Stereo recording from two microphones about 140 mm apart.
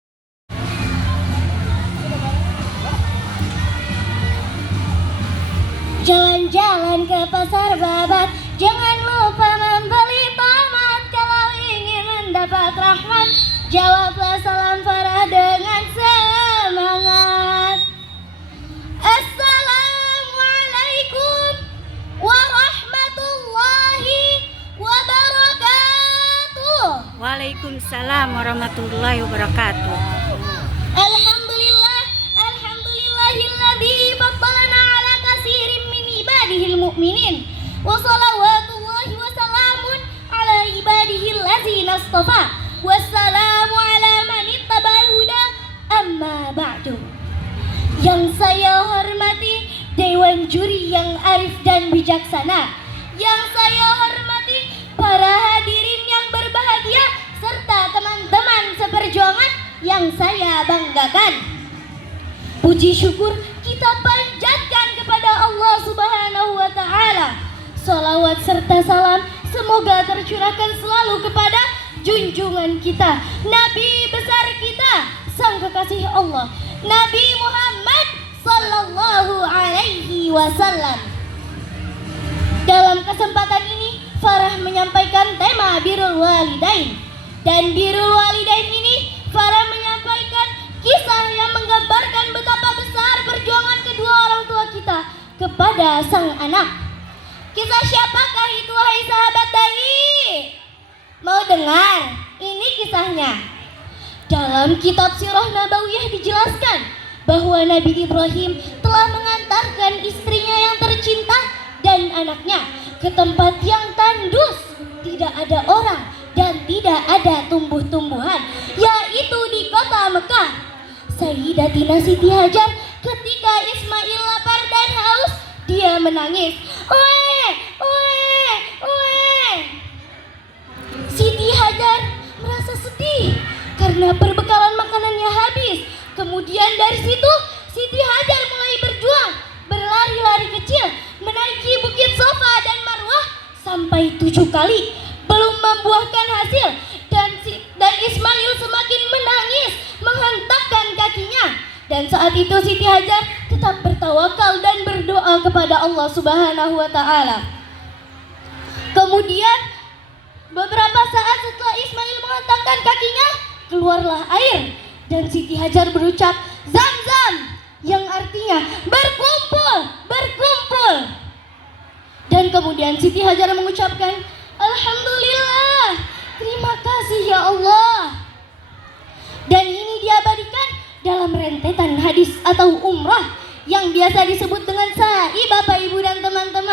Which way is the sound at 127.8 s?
40° left (ahead or behind).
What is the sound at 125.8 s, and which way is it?
Speech, 50° left (ahead or behind).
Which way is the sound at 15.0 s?
55° left (ahead or behind).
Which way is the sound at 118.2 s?
45° left (ahead or behind).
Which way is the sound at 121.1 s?
40° left (ahead or behind).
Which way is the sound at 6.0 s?
20° left (ahead or behind).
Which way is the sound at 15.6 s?
55° left (ahead or behind).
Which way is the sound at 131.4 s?
40° left (ahead or behind).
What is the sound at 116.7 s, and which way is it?
Speech, 50° left (ahead or behind).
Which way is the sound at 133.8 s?
45° left (ahead or behind).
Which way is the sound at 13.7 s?
50° left (ahead or behind).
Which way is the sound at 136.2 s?
45° left (ahead or behind).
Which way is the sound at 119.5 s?
40° left (ahead or behind).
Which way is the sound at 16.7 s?
50° left (ahead or behind).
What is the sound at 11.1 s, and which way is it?
Female singing, 25° left (ahead or behind).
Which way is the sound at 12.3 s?
50° left (ahead or behind).